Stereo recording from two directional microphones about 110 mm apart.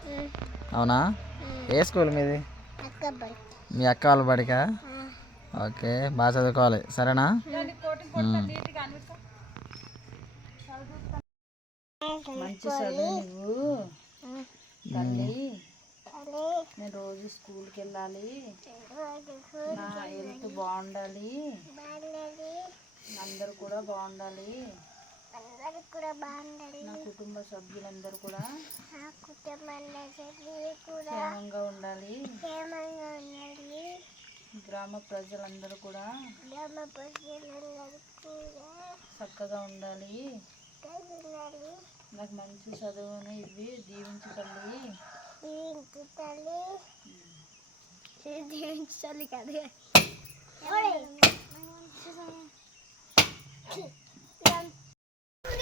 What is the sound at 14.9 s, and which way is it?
Speech, 35° left (ahead or behind).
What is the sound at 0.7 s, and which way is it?
A woman's voice, 45° left (ahead or behind).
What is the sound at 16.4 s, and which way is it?
Speech, 5° left (ahead or behind).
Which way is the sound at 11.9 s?
5° left (ahead or behind).